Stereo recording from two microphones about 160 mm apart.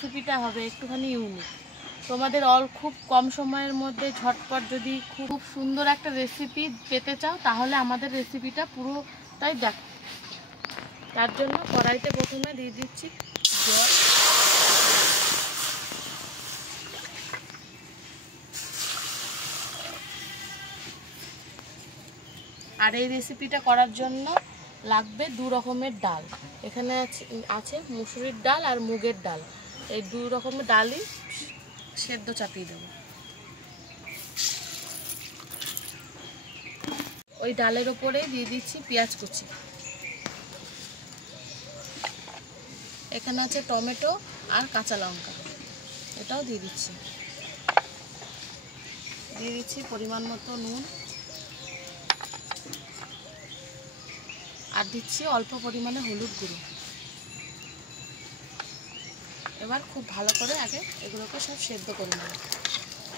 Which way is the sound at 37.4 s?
70° right (ahead or behind).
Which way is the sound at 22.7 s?
65° right (ahead or behind).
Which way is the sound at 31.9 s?
65° right (ahead or behind).